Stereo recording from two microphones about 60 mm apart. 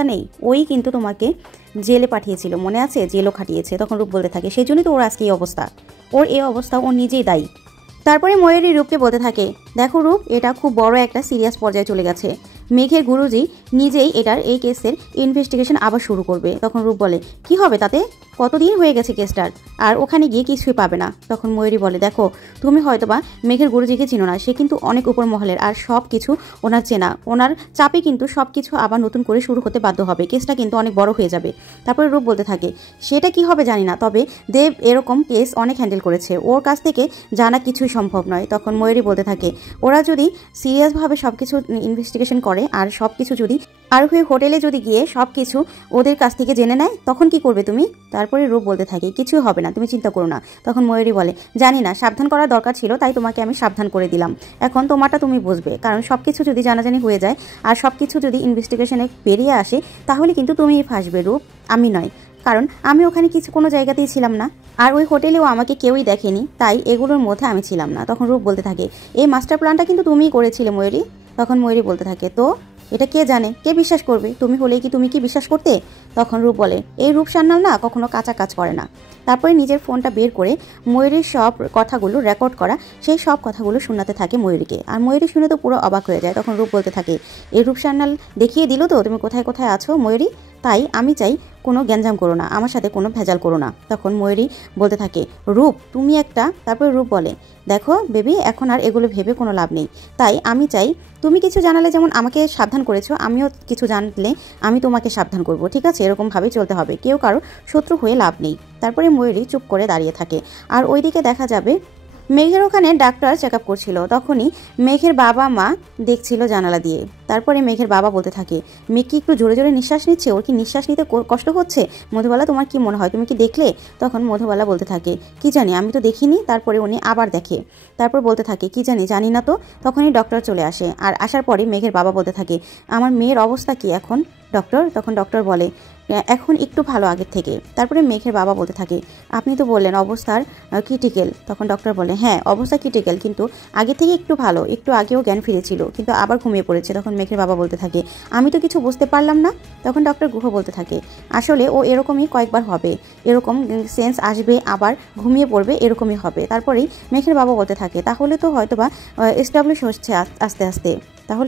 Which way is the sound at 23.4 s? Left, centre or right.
Right.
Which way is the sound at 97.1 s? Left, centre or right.
Right.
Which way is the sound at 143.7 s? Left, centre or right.
Right.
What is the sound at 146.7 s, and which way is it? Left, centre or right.
Speech, right.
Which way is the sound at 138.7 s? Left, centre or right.
Right.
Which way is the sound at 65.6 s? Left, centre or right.
Right.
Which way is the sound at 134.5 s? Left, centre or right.
Right.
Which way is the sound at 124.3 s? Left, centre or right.
Right.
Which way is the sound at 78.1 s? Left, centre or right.
Right.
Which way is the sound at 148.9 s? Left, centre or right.
Right.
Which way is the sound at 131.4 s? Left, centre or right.
Right.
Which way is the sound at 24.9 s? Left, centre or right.
Right.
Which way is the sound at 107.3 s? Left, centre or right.
Right.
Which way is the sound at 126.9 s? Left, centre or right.
Right.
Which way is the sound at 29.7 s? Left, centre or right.
Right.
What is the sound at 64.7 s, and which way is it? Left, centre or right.
Speech, right.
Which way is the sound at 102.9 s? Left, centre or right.
Right.